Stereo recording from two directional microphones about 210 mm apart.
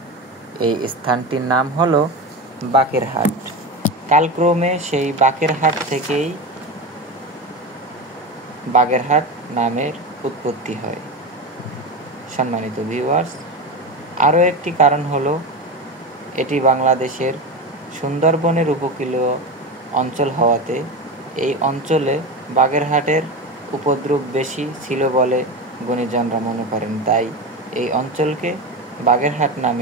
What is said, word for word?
এই স্থানটির নাম হলো বাকেরহাট। কালক্রমে সেই বাকেরহাট থেকেই বাগেরহাট নামের উৎপত্তি হয়। সম্মানিত ভিউয়ার্স, আরও একটি কারণ হলো এটি বাংলাদেশের সুন্দরবনের উপকূলীয় অঞ্চল হওয়াতে এই অঞ্চলে বাগেরহাটের উপদ্রব বেশি ছিল বলে গুণীজনরা মনে করেন, তাই এই অঞ্চলকে বাগেরহাট নামে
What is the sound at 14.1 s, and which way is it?
Speech, 35° right (ahead or behind).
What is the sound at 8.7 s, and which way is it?
Speech, 35° right (ahead or behind).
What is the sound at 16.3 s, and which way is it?
Speech, 35° right (ahead or behind).